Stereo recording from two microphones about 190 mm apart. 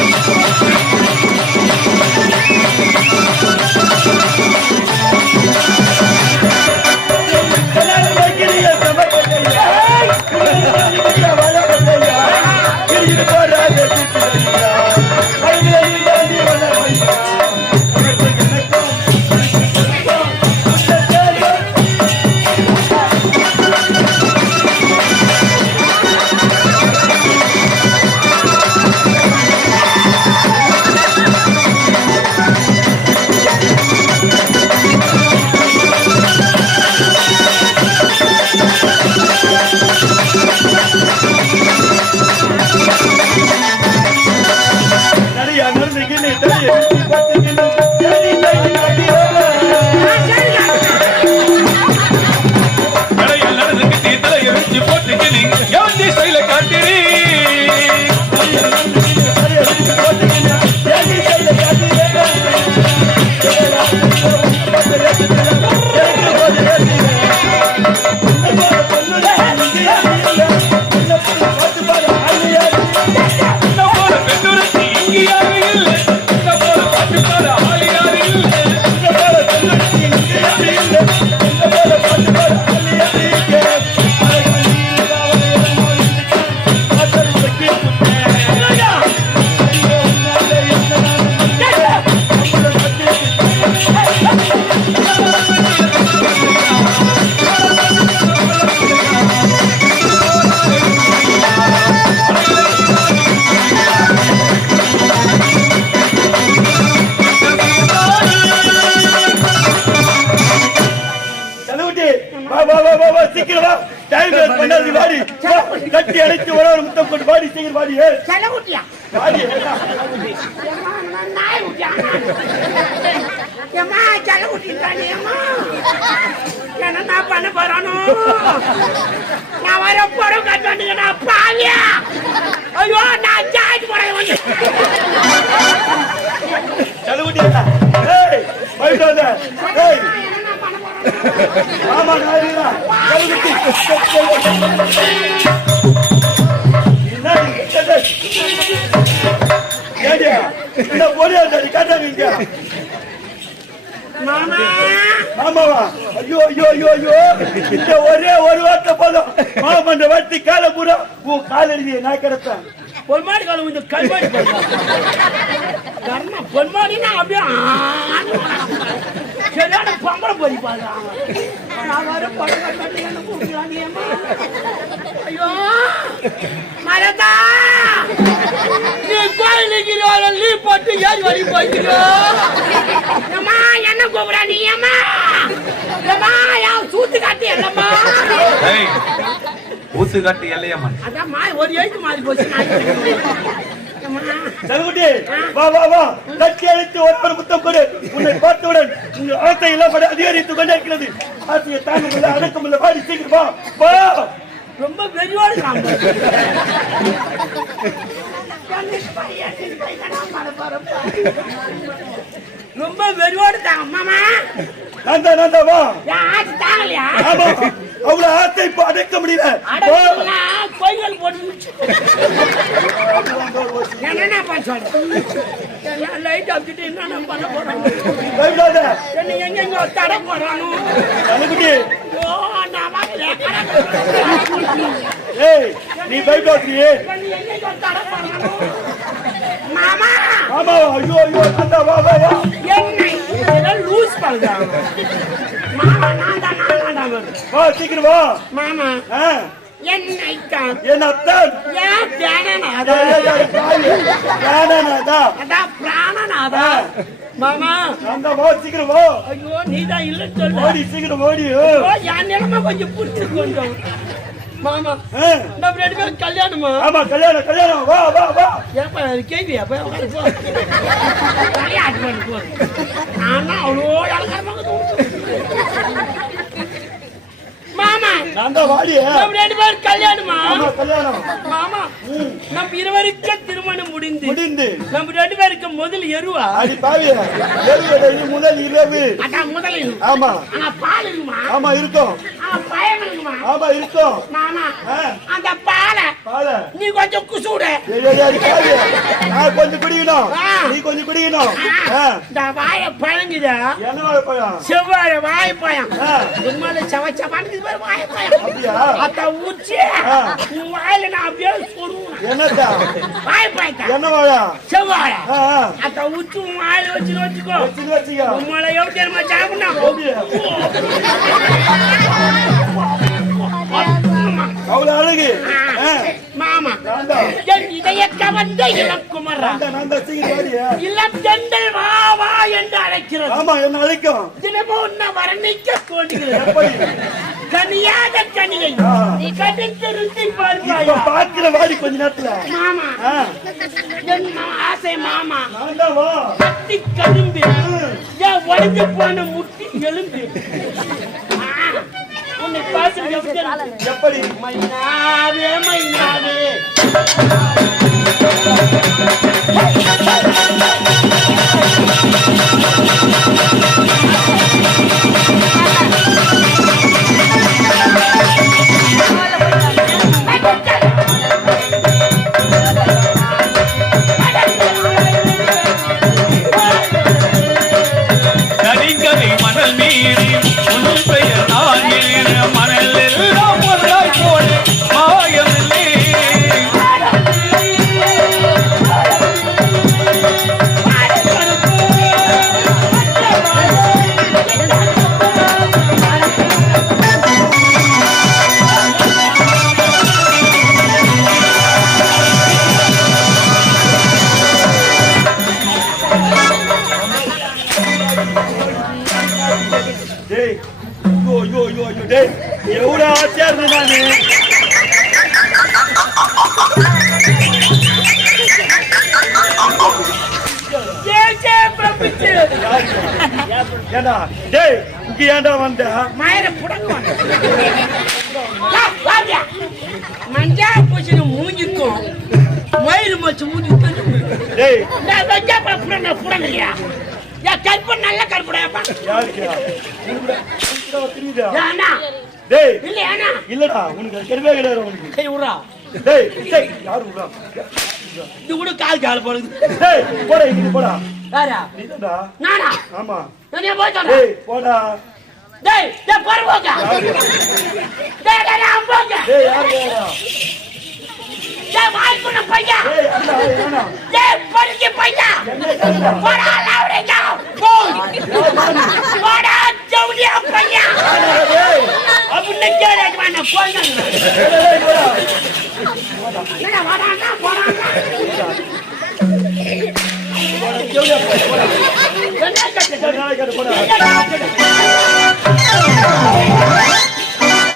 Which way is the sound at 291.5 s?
20° right (ahead or behind).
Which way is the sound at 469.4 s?
Centre (ahead or behind).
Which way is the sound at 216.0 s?
10° right (ahead or behind).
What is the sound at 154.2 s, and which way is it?
Speech, 10° right (ahead or behind).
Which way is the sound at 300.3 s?
Centre (ahead or behind).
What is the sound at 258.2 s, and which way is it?
A man's voice, 15° left (ahead or behind).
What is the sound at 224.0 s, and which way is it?
A man's voice, 5° right (ahead or behind).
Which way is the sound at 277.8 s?
5° right (ahead or behind).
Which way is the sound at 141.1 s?
50° right (ahead or behind).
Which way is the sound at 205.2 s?
15° right (ahead or behind).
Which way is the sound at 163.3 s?
10° right (ahead or behind).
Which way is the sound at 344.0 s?
5° left (ahead or behind).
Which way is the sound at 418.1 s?
Centre (ahead or behind).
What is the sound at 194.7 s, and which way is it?
A man's voice, 10° left (ahead or behind).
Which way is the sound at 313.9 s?
20° right (ahead or behind).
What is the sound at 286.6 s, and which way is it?
Speech, 20° right (ahead or behind).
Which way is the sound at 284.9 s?
5° right (ahead or behind).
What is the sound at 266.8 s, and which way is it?
A man's voice, 10° left (ahead or behind).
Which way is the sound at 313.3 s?
5° right (ahead or behind).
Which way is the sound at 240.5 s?
10° left (ahead or behind).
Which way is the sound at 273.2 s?
5° right (ahead or behind).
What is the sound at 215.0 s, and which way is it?
A man's voice, 10° left (ahead or behind).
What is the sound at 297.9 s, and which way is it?
Speech, 20° right (ahead or behind).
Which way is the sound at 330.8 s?
5° right (ahead or behind).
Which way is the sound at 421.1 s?
10° left (ahead or behind).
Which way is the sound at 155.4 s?
15° left (ahead or behind).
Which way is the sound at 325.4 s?
5° right (ahead or behind).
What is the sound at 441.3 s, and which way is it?
A child's voice, 5° right (ahead or behind).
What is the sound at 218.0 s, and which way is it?
A man's voice, 15° left (ahead or behind).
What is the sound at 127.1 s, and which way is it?
Speech, 10° right (ahead or behind).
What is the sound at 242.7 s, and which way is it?
Music, 10° right (ahead or behind).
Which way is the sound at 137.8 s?
5° right (ahead or behind).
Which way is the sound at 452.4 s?
Centre (ahead or behind).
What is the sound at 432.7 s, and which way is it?
A man's voice, centre (ahead or behind).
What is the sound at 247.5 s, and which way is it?
Speech, 10° left (ahead or behind).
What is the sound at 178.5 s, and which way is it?
Speech, 20° right (ahead or behind).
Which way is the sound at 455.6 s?
Centre (ahead or behind).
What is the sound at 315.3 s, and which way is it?
Speech, 20° right (ahead or behind).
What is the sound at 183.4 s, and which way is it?
A man's voice, 10° right (ahead or behind).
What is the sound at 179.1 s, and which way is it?
Music, 10° right (ahead or behind).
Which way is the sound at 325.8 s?
15° left (ahead or behind).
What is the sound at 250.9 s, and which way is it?
Speech, 10° left (ahead or behind).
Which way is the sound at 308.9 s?
5° right (ahead or behind).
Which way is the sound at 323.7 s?
Centre (ahead or behind).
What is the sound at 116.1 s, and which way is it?
A man's voice, 10° left (ahead or behind).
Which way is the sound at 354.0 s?
20° right (ahead or behind).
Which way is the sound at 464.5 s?
Centre (ahead or behind).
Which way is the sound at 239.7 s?
15° right (ahead or behind).